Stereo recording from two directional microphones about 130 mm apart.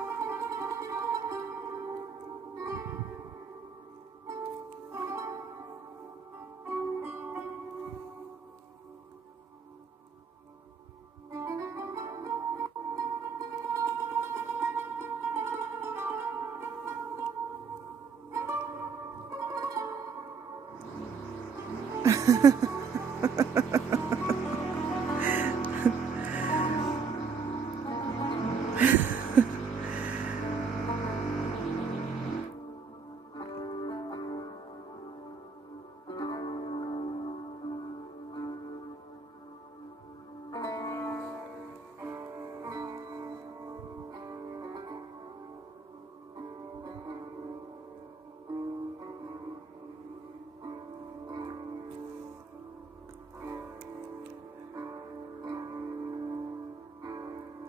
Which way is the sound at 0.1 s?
20° right (ahead or behind).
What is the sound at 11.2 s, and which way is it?
Music, 25° right (ahead or behind).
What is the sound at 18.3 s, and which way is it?
Music, 20° right (ahead or behind).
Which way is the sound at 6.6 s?
20° right (ahead or behind).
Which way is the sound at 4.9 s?
25° right (ahead or behind).